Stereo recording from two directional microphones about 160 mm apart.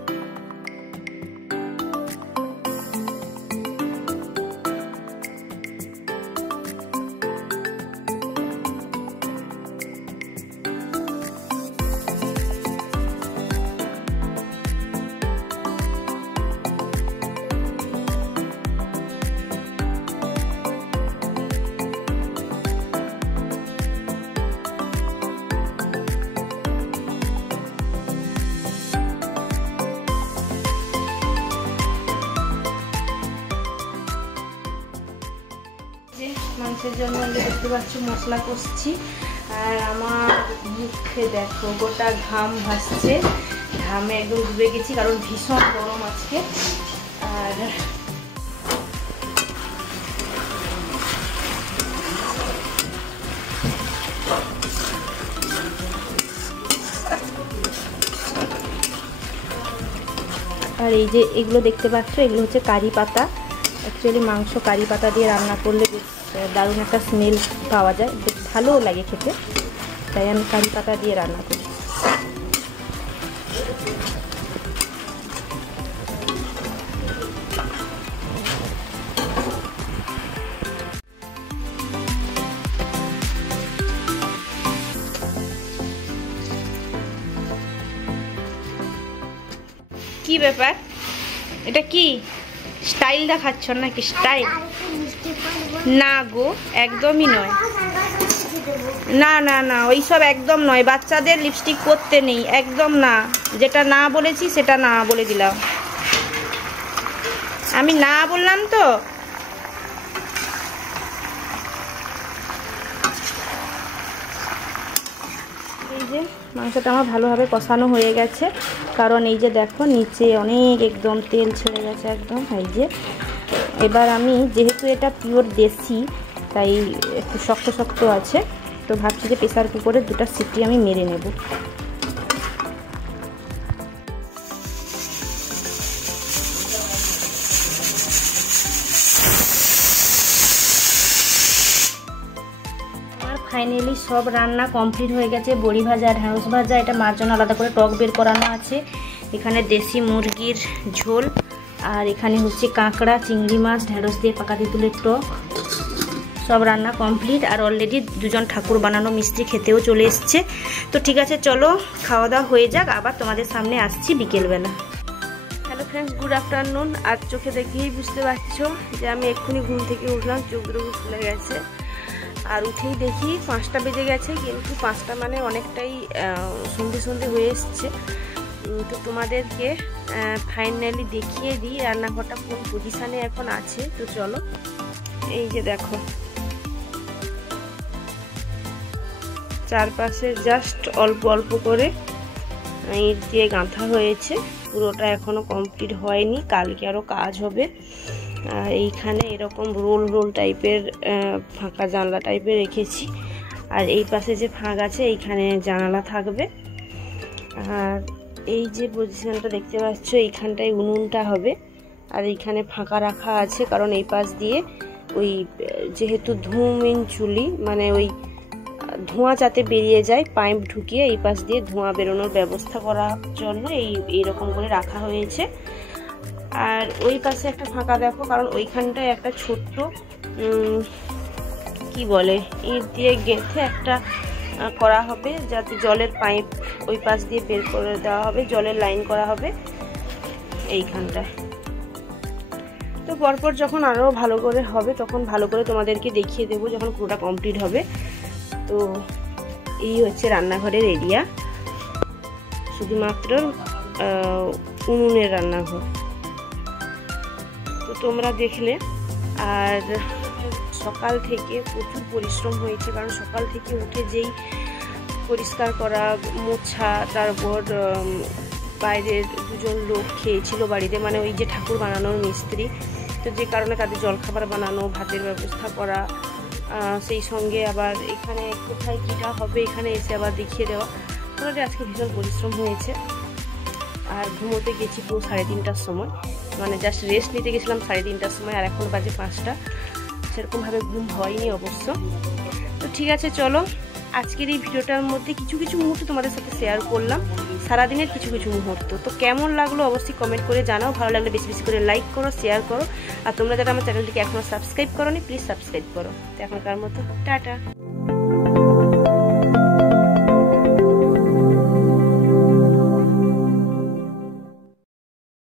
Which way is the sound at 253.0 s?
5° right (ahead or behind).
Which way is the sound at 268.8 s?
Centre (ahead or behind).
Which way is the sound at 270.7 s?
Centre (ahead or behind).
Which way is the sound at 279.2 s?
Centre (ahead or behind).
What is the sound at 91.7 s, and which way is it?
Speech, centre (ahead or behind).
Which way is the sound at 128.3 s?
20° left (ahead or behind).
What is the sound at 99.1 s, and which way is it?
Speech, 5° right (ahead or behind).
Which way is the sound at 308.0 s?
Centre (ahead or behind).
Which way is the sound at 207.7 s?
15° right (ahead or behind).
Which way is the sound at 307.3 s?
10° right (ahead or behind).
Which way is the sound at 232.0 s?
Centre (ahead or behind).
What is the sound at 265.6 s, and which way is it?
Speech, centre (ahead or behind).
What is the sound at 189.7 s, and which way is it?
Speech, 5° right (ahead or behind).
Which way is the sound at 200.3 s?
15° right (ahead or behind).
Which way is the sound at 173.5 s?
5° right (ahead or behind).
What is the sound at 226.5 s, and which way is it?
A woman's voice, 5° right (ahead or behind).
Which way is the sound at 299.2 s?
Centre (ahead or behind).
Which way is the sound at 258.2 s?
Centre (ahead or behind).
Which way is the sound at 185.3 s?
5° right (ahead or behind).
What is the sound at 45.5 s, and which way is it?
Speech, centre (ahead or behind).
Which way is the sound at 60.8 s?
15° left (ahead or behind).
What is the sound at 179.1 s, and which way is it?
Speech, 5° right (ahead or behind).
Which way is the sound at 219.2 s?
10° right (ahead or behind).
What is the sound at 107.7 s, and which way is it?
Speech, centre (ahead or behind).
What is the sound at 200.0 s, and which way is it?
Speech, centre (ahead or behind).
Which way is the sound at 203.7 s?
10° right (ahead or behind).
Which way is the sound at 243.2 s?
5° right (ahead or behind).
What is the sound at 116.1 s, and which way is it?
Speech, 15° left (ahead or behind).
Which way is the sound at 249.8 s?
10° right (ahead or behind).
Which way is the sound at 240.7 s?
10° right (ahead or behind).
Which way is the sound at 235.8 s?
15° right (ahead or behind).